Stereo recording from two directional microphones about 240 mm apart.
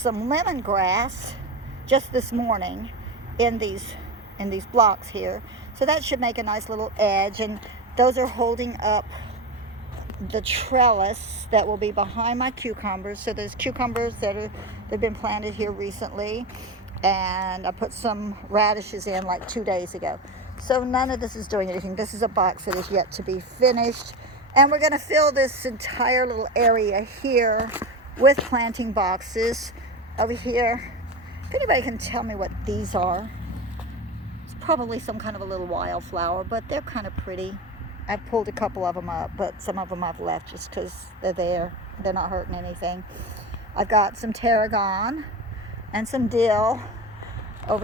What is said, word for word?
some lemongrass just this morning in these in these blocks here, so that should make a nice little edge, and those are holding up the trellis that will be behind my cucumbers. So there's cucumbers that are they've been planted here recently, and I put some radishes in like two days ago. So none of this is doing anything. This is a box that is yet to be finished, and we're going to fill this entire little area here with planting boxes. Over here, if anybody can tell me what these are, it's probably some kind of a little wildflower, but they're kind of pretty. I've pulled a couple of them up, but some of them I've left just because they're there. They're not hurting anything. I've got some tarragon and some dill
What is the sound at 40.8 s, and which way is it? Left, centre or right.
Speech, right.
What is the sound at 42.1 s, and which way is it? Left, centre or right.
Speech, right.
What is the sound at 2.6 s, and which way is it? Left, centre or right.
Speech, right.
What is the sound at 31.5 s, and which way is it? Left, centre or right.
Speech, centre.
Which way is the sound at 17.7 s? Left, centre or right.
Right.